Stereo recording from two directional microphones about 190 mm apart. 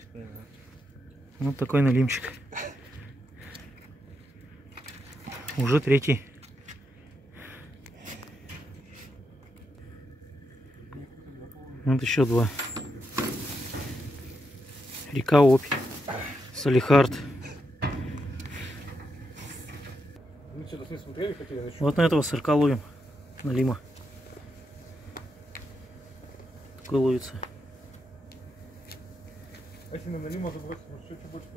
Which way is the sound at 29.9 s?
35° left (ahead or behind).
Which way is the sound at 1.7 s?
10° right (ahead or behind).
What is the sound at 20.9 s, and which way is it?
Speech, 20° left (ahead or behind).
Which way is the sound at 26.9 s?
Centre (ahead or behind).